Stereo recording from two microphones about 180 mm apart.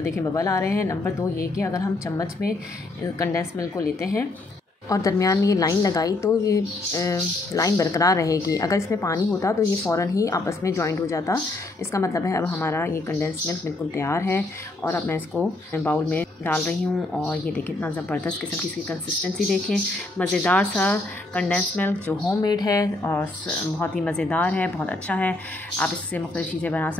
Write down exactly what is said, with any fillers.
देखिए बबल आ रहे हैं। नंबर दो ये कि अगर हम चम्मच में कंडेंस मिल्क को लेते हैं और दरमियान में ये लाइन लगाई तो ये लाइन बरकरार रहेगी। अगर इसमें पानी होता तो ये फ़ौरन ही आपस में जॉइंट हो जाता। इसका मतलब है अब हमारा ये कंडेंस मिल्क बिल्कुल तैयार है और अब मैं इसको बाउल में डाल रही हूँ। और ये देखिए इतना ज़बरदस्त किस्म की इसकी कंसिस्टेंसी देखें, मज़ेदार सा कंडेंस मिल्क जो होममेड है और बहुत ही मज़ेदार है, बहुत अच्छा है। आप इससे मुख्तलिफ़ चीज़ें बना सकते हैं।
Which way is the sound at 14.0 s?
15° left (ahead or behind).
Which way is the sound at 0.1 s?
20° left (ahead or behind).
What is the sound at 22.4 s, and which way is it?
Speech, 20° left (ahead or behind).